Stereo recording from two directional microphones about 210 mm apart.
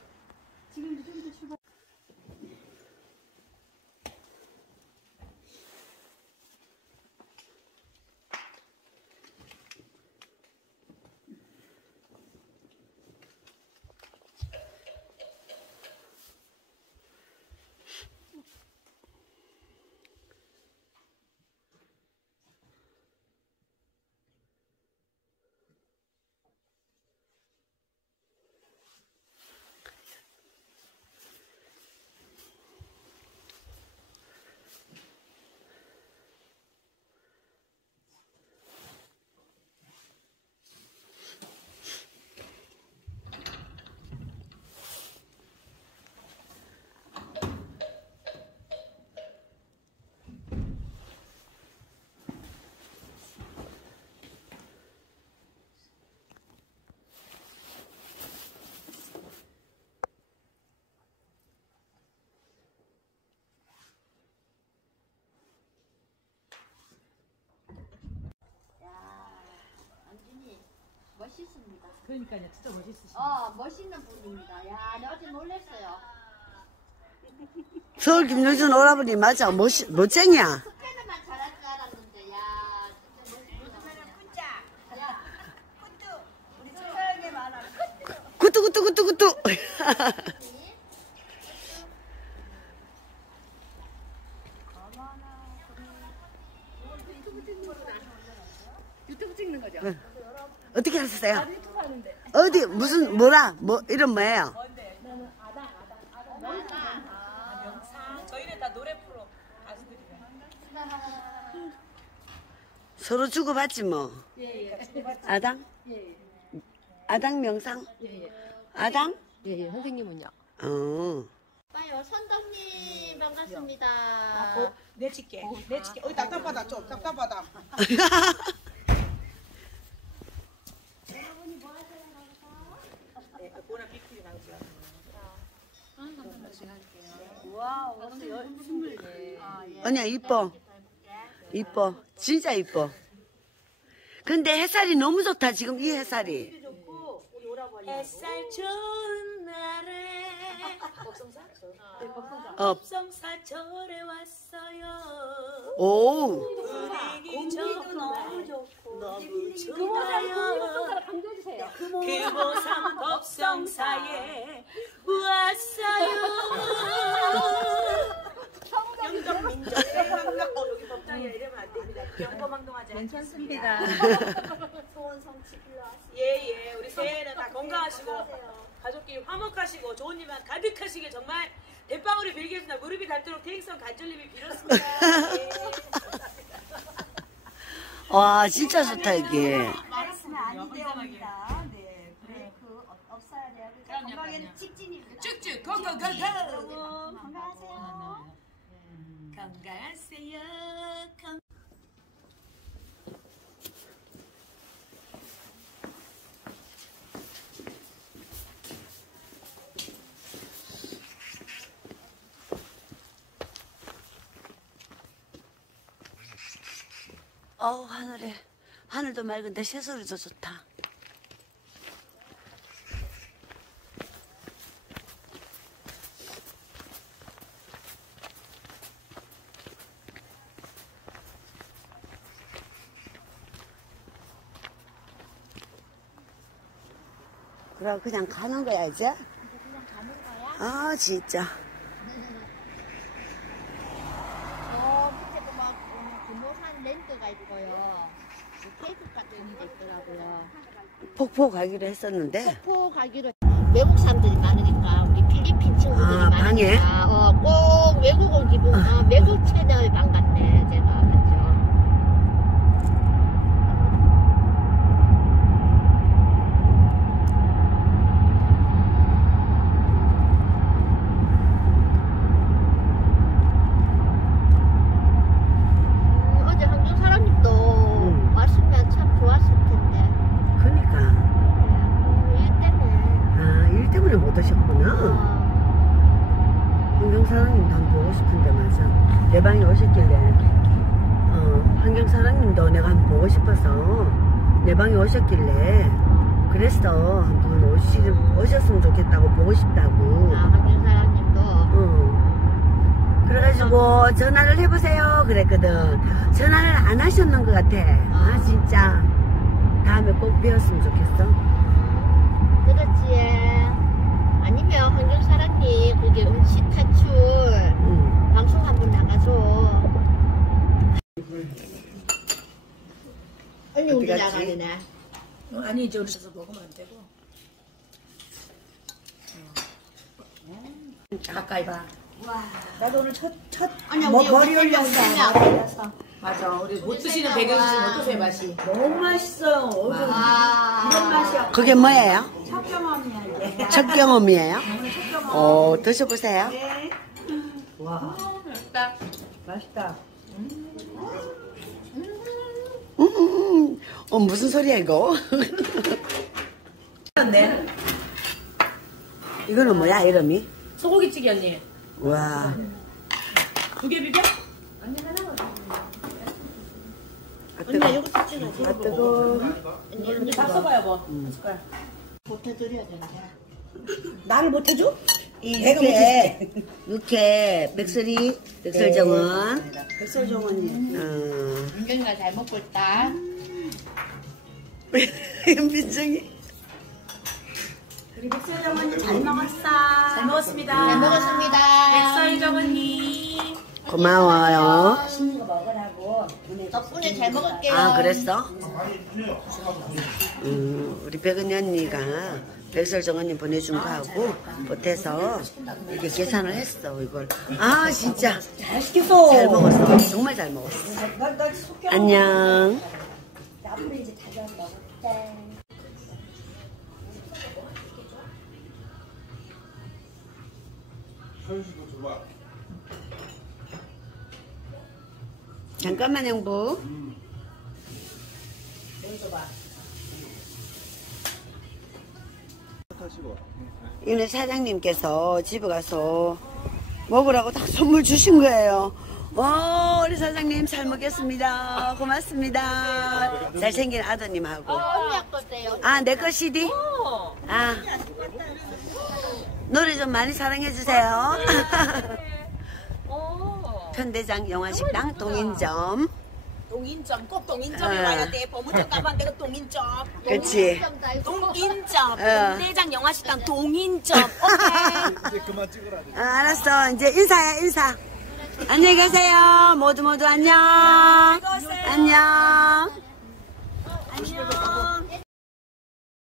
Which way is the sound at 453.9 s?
Centre (ahead or behind).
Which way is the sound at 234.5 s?
5° right (ahead or behind).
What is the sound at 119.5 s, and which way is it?
A woman's voice, 40° left (ahead or behind).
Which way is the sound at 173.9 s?
10° right (ahead or behind).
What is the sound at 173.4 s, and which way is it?
A woman's voice, 15° left (ahead or behind).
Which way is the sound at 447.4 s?
5° right (ahead or behind).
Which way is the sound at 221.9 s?
30° right (ahead or behind).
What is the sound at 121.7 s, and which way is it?
Speech, 50° left (ahead or behind).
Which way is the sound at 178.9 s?
5° left (ahead or behind).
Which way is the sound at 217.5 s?
Centre (ahead or behind).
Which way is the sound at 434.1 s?
5° right (ahead or behind).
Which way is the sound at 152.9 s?
5° left (ahead or behind).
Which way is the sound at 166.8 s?
Centre (ahead or behind).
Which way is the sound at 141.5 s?
5° right (ahead or behind).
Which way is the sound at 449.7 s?
5° right (ahead or behind).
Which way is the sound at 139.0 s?
5° right (ahead or behind).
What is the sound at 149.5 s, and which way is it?
Music, 5° left (ahead or behind).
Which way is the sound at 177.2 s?
5° left (ahead or behind).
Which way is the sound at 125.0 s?
Centre (ahead or behind).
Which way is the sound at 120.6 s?
10° right (ahead or behind).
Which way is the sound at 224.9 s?
5° right (ahead or behind).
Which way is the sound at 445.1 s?
5° right (ahead or behind).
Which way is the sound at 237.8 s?
15° right (ahead or behind).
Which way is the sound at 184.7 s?
15° right (ahead or behind).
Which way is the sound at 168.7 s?
15° right (ahead or behind).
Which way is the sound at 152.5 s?
5° right (ahead or behind).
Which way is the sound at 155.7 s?
5° right (ahead or behind).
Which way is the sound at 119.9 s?
20° left (ahead or behind).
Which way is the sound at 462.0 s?
5° right (ahead or behind).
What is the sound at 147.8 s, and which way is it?
Speech, 5° left (ahead or behind).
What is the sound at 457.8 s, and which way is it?
A woman's voice, 5° right (ahead or behind).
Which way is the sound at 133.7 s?
Centre (ahead or behind).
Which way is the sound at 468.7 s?
25° right (ahead or behind).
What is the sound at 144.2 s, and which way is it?
A woman's voice, 5° right (ahead or behind).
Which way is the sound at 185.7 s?
10° right (ahead or behind).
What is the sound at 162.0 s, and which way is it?
Speech, centre (ahead or behind).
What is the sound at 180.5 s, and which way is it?
A woman's voice, centre (ahead or behind).